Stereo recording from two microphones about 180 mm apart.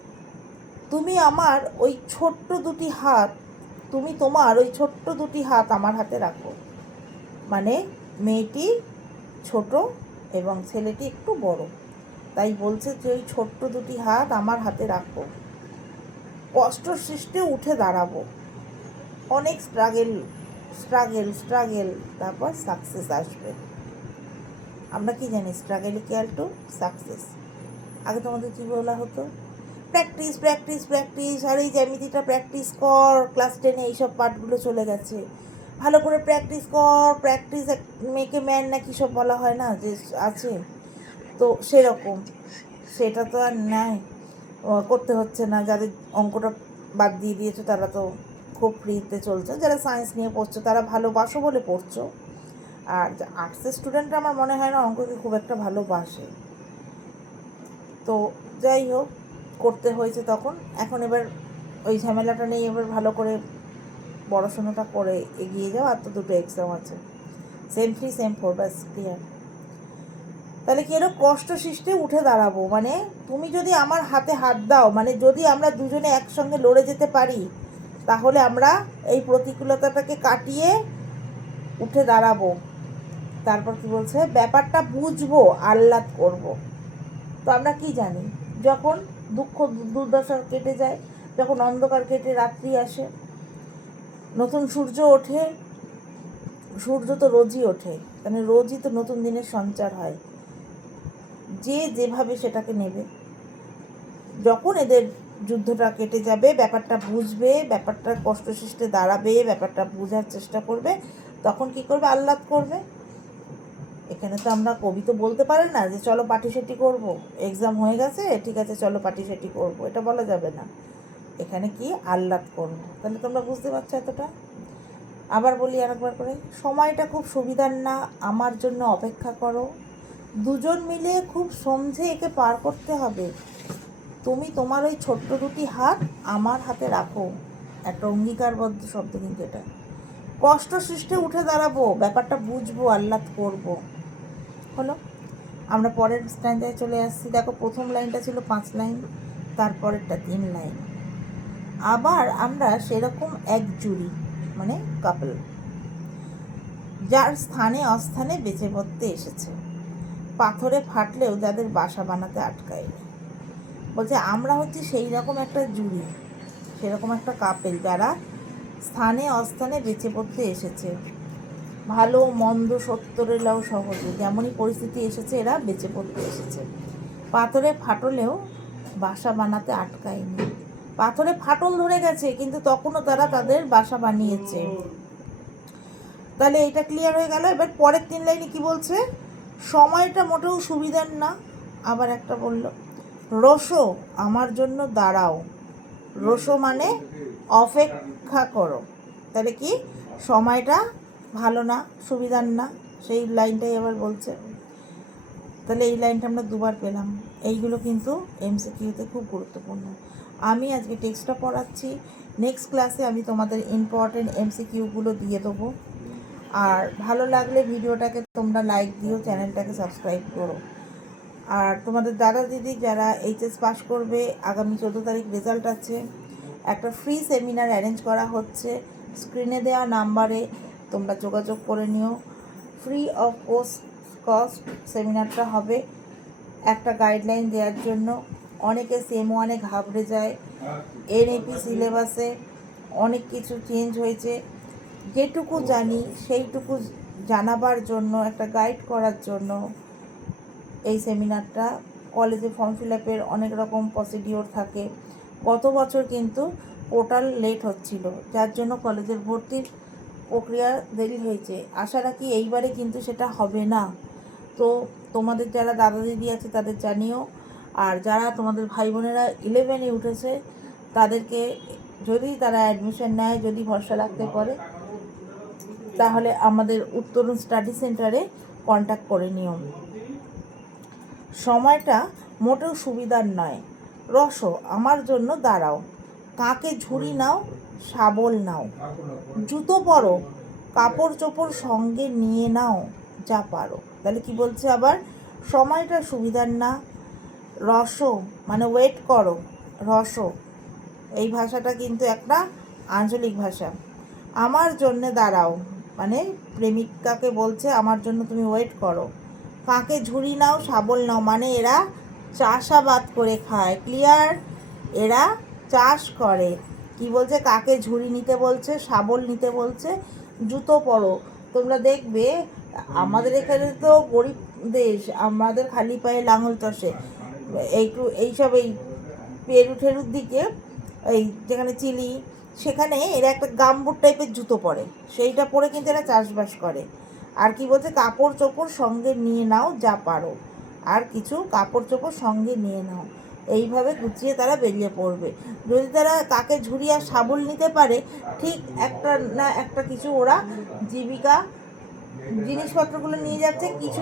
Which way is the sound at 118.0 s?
20° right (ahead or behind).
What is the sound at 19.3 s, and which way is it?
A woman's voice, 15° right (ahead or behind).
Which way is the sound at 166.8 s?
15° right (ahead or behind).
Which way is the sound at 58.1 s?
15° right (ahead or behind).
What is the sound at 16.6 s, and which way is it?
A woman's voice, 15° right (ahead or behind).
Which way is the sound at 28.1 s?
15° right (ahead or behind).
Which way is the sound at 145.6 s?
15° right (ahead or behind).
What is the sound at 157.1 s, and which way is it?
A woman's voice, 15° right (ahead or behind).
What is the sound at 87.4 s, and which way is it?
A woman's voice, 15° right (ahead or behind).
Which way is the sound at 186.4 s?
15° right (ahead or behind).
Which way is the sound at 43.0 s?
15° right (ahead or behind).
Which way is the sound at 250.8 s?
15° right (ahead or behind).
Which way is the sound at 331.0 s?
15° right (ahead or behind).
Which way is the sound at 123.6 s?
15° right (ahead or behind).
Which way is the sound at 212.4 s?
20° right (ahead or behind).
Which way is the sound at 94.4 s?
15° right (ahead or behind).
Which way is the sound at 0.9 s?
20° right (ahead or behind).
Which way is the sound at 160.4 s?
15° right (ahead or behind).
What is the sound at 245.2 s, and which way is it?
A woman's voice, 20° right (ahead or behind).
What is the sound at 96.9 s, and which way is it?
A woman's voice, 15° right (ahead or behind).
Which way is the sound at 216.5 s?
15° right (ahead or behind).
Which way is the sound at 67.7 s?
15° right (ahead or behind).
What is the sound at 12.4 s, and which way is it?
A woman's voice, 15° right (ahead or behind).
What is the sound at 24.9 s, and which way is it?
A woman's voice, 15° right (ahead or behind).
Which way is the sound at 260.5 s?
15° right (ahead or behind).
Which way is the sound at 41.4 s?
15° right (ahead or behind).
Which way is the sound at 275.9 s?
20° right (ahead or behind).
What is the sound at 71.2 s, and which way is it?
A woman's voice, 15° right (ahead or behind).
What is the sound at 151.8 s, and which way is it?
A woman's voice, 15° right (ahead or behind).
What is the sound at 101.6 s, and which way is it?
A woman's voice, 15° right (ahead or behind).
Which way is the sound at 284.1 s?
15° right (ahead or behind).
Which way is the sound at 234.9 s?
15° right (ahead or behind).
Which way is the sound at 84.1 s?
15° right (ahead or behind).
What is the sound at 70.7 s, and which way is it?
A woman's voice, 15° right (ahead or behind).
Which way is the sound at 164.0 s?
15° right (ahead or behind).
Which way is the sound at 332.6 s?
15° right (ahead or behind).